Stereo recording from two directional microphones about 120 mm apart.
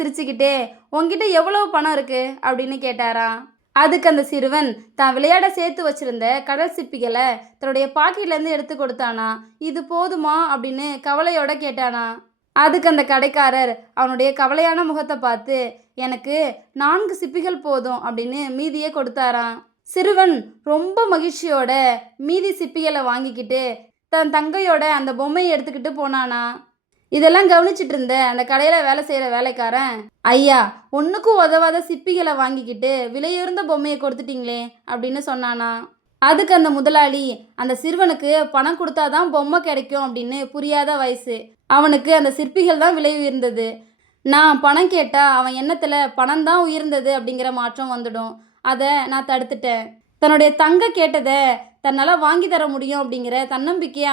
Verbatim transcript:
சிரிச்சுக்கிட்டே, உங்ககிட்ட எவ்வளவு பணம் இருக்கு அப்படின்னு கேட்டாராம். அதுக்கு அந்த சிறுவன் தான் விளையாட சேர்த்து வச்சிருந்த கடல் சிப்பிகளை தன்னுடைய பாக்கெட்லேருந்து எடுத்து கொடுத்தானா. இது போதுமா அப்படின்னு கவலையோட கேட்டானா. அதுக்கு அந்த கடைக்காரர் அவனுடைய கவலையான முகத்தை பார்த்து, எனக்கு நான்கு சிப்பிகள் போதும் அப்படின்னு மீதியே கொடுத்தாராம். சிறுவன் ரொம்ப மகிழ்ச்சியோட மீதி சிப்பிகளை வாங்கிக்கிட்டு தன் தங்கையோட அந்த பொம்மையை எடுத்துக்கிட்டு போனானா. இதெல்லாம் கவனிச்சிட்டு இருந்த அந்த கடையில் வேலை செய்கிற வேலைக்காரன், ஐயா ஒன்றுக்கும் உதவாத சிப்பிகளை வாங்கிக்கிட்டு விலையுயர்ந்த பொம்மையை கொடுத்துட்டீங்களே அப்படின்னு சொன்னானா. அதுக்கு அந்த முதலாளி, அந்த சிறுவனுக்கு பணம் கொடுத்தாதான் பொம்மை கிடைக்கும் அப்படின்னு புரியாத வயசு, அவனுக்கு அந்த சிற்பிகள் தான் விலை உயர்ந்தது. நான் பணம் கேட்டால் அவன் எண்ணத்தில் பணம் தான் உயர்ந்தது அப்படிங்கிற மாற்றம் வந்துடும். அதை நான் தடுத்துட்டேன். தன்னுடைய தங்க கேட்டதை தன்னால் வாங்கி தர முடியும் அப்படிங்கிற தன்னம்பிக்கையை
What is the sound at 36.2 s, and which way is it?
A woman's voice, 40° right (ahead or behind).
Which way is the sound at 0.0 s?
25° right (ahead or behind).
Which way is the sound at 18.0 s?
30° right (ahead or behind).